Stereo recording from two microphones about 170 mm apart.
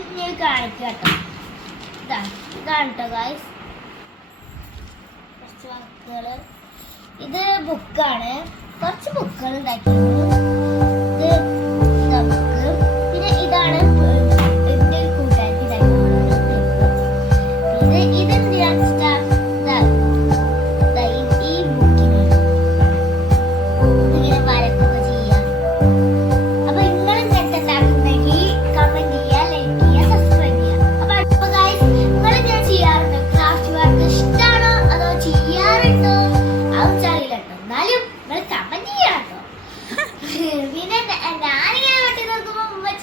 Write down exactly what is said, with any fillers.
ഞാൻ കാണിക്കാം കേട്ടോ. ഇതാണ് ഇതാണ് കേട്ടോ ഗായ്സ് കുറച്ച് വർക്കുകൾ. ഇത് ബുക്കാണ്, കുറച്ച് ബുക്കുകൾ ഉണ്ടാക്കിയത്. ഇത് ബുക്ക്. പിന്നെ ഇതാണ് എൻ്റെ ഒരു കൂട്ടുകാർക്ക് ഉണ്ടാക്കിയത്. ഇത് ഇതെന്തിനാന്ന് വെച്ചാൽ ഈ ബുക്കിന് ഇങ്ങനെ വരക്കുക ചെയ്യാം. അപ്പൊ നിങ്ങൾ ഇങ്ങനത്തെ ഉണ്ടാക്കുന്നെങ്കിൽ കമന്റ് ചെയ്യുക, ലൈക്ക് ചെയ്യുക, സബ്സ്ക്രൈബ് ചെയ്യുക. അപ്പൊ അപ്പൊ ഗൈസ് നിങ്ങൾ ഇങ്ങനെ ചെയ്യാറുണ്ടോ? ക്രാഫ്റ്റ് വർക്ക് ഇഷ്ടമാണോ അതോ ചെയ്യാറുണ്ടോ? അതൊന്നും അറിയില്ല കേട്ടോ. എന്നാലും നിങ്ങൾ കമന്റ് ചെയ്യാം കേട്ടോ. പിന്നെ ഞാനിങ്ങനെ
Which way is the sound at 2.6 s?
5° left (ahead or behind).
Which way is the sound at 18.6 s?
20° left (ahead or behind).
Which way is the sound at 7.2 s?
35° left (ahead or behind).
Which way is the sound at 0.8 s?
5° left (ahead or behind).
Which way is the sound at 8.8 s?
20° left (ahead or behind).